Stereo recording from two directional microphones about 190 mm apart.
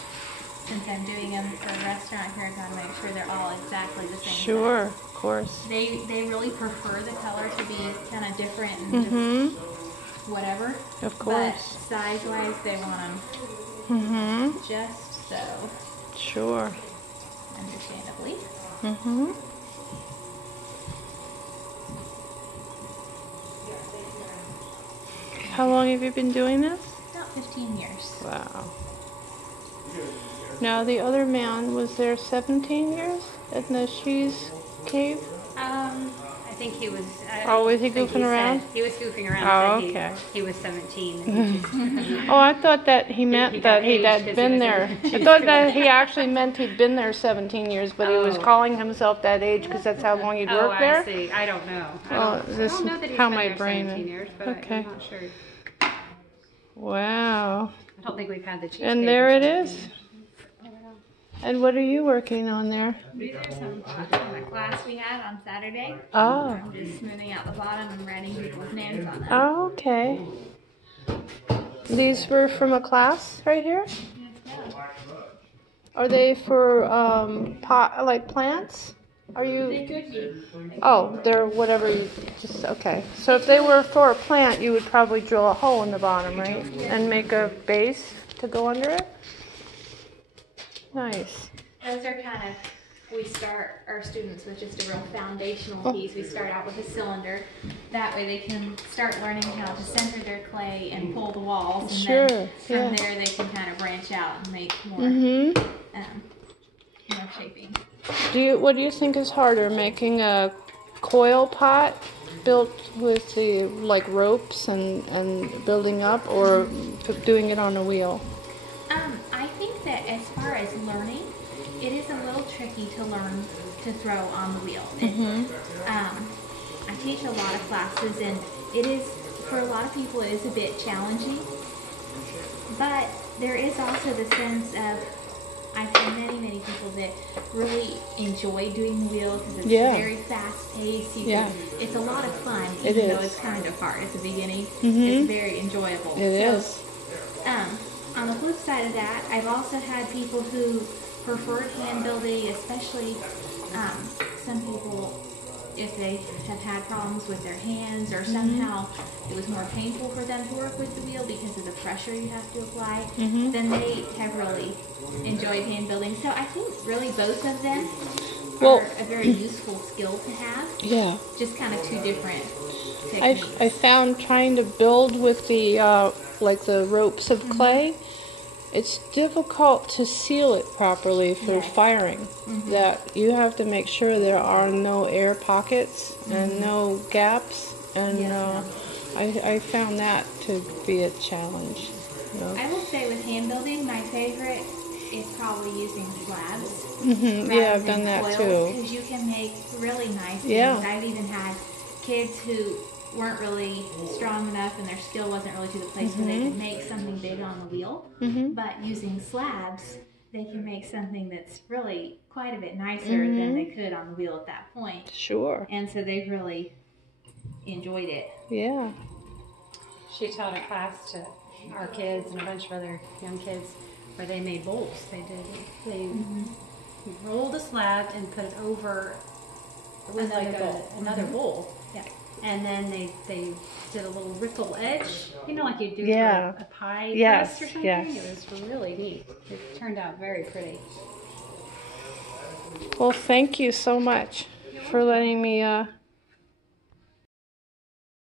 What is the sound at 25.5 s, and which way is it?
A woman's voice, 5° left (ahead or behind).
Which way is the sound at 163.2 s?
35° left (ahead or behind).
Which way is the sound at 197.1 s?
40° left (ahead or behind).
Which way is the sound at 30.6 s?
5° left (ahead or behind).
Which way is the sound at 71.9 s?
20° left (ahead or behind).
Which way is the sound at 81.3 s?
25° left (ahead or behind).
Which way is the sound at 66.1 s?
15° left (ahead or behind).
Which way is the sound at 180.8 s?
30° left (ahead or behind).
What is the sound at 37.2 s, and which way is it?
A woman's voice, 10° left (ahead or behind).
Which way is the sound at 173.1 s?
35° left (ahead or behind).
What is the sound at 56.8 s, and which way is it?
A woman's voice, 10° left (ahead or behind).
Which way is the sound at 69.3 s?
15° left (ahead or behind).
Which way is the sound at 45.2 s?
5° left (ahead or behind).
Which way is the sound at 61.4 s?
10° left (ahead or behind).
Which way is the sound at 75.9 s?
25° left (ahead or behind).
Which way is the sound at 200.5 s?
40° left (ahead or behind).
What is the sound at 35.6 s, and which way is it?
Music, 5° left (ahead or behind).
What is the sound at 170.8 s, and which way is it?
Speech, 30° left (ahead or behind).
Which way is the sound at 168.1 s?
30° left (ahead or behind).